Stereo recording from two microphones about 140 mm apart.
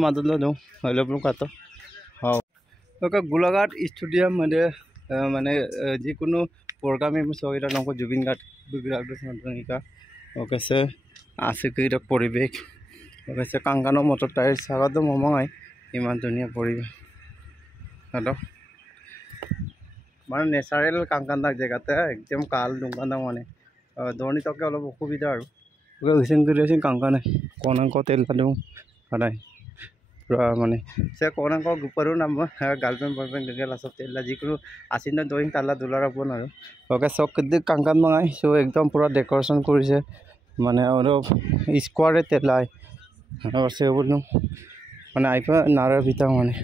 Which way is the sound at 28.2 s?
35° right (ahead or behind).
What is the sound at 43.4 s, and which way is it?
Speech, 35° right (ahead or behind).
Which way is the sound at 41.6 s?
10° right (ahead or behind).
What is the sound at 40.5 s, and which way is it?
Speech, 25° right (ahead or behind).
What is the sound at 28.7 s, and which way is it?
Bird, 15° right (ahead or behind).